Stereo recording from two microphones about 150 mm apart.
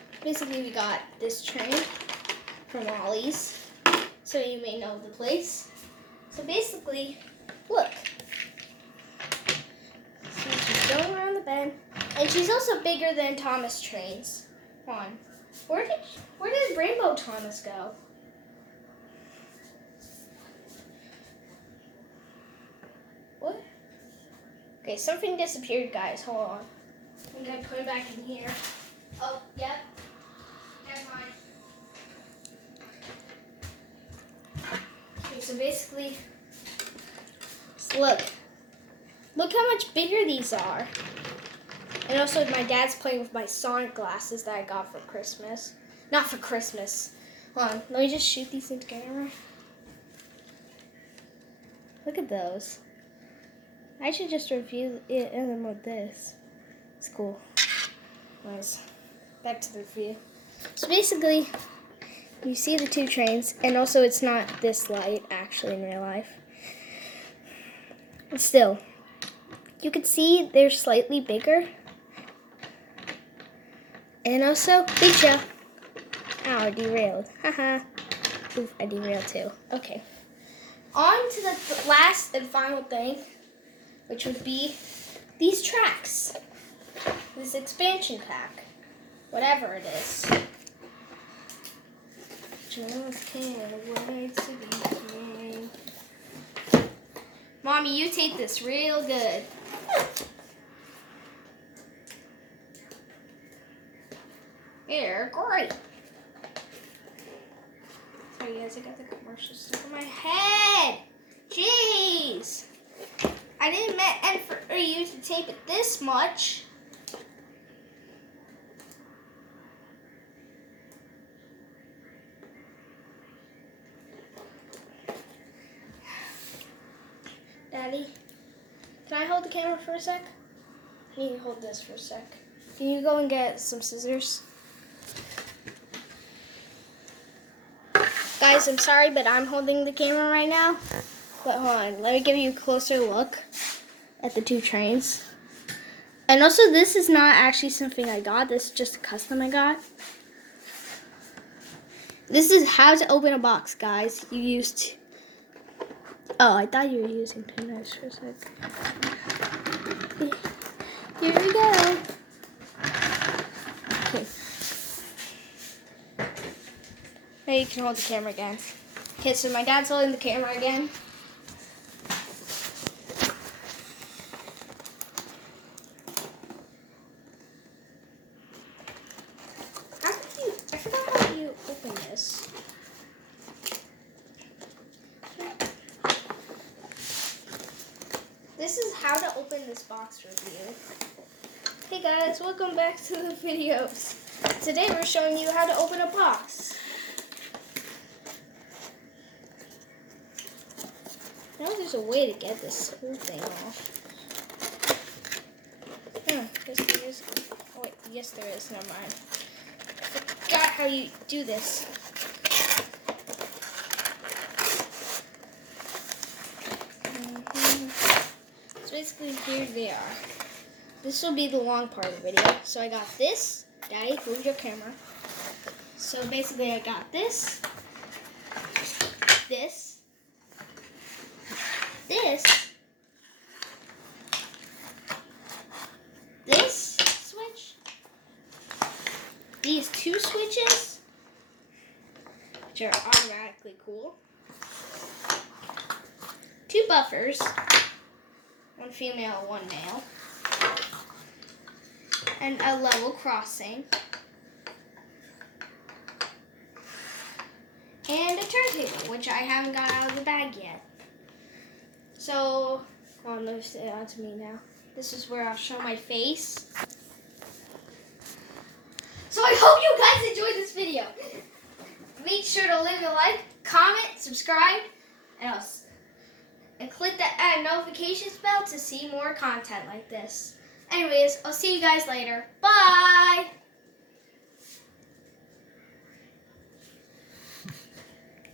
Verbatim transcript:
Basically, we got this train from Ollie's, so you may know the place. So basically, look. So she's going around the bend, and she's also bigger than Thomas Trains. On. Where did where did Rainbow Thomas go? What? Okay, something disappeared, guys. Hold on. I'm gonna put it back in here. Oh, yep. Never mind. Okay, so basically, look. Look how much bigger these are. And also, my dad's playing with my Sonic glasses that I got for Christmas. Not for Christmas. Hold on, let me just shoot these into camera. Look at those. I should just review it and then with this. It's cool. Nice. Back to the review. So basically, you see the two trains, and also it's not this light actually in real life. But still, you can see they're slightly bigger. And also, big show. Ow, I derailed. Haha. Oof, I derailed too. Okay. On to the th- last and final thing, which would be these tracks. This expansion pack. Whatever it is. Just can't wait to be free. Mommy, you take this real good. They're great. Sorry guys, I got the commercial stuck in my head. Jeez. I didn't meant for you to tape it this much. Daddy, can I hold the camera for a sec? I need to hold this for a sec. Can you go and get some scissors? Guys, I'm sorry, but I'm holding the camera right now. But hold on, let me give you a closer look at the two trains. And also, this is not actually something I got. This is just a custom I got. This is how to open a box, guys. You used... Oh, I thought you were using two knives for a sec. Here we go. Okay. Now you can hold the camera again. Okay, so my dad's holding the camera again. How do you, I forgot how you open this. This is how to open this box review. Hey guys, welcome back to the videos. Today we're showing you how to open a box. Now there's a way to get this whole thing off. Oh, yes there is. Oh wait, yes there is, never mind. I forgot how you do this. Basically, here they are. This will be the long part of the video. So I got this. Daddy, move your camera. So basically, I got this, this, this, this switch, these two switches, which are automatically cool, two buffers. One female, one male. And a level crossing. And a turntable, which I haven't got out of the bag yet. So, oh, let me sit on to me now. This is where I'll show my face. So I hope you guys enjoyed this video. Make sure to leave a like, comment, subscribe, and I'll And click that uh, notifications bell to see more content like this. Anyways, I'll see you guys later. Bye!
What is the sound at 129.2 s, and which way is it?
A child's voice, 30° right (ahead or behind).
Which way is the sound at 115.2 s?
15° left (ahead or behind).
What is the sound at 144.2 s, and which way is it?
Speech, 40° left (ahead or behind).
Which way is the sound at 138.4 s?
55° left (ahead or behind).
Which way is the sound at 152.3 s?
50° left (ahead or behind).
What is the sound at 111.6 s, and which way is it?
Babbling, 15° left (ahead or behind).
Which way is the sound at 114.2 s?
15° left (ahead or behind).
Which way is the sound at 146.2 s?
40° left (ahead or behind).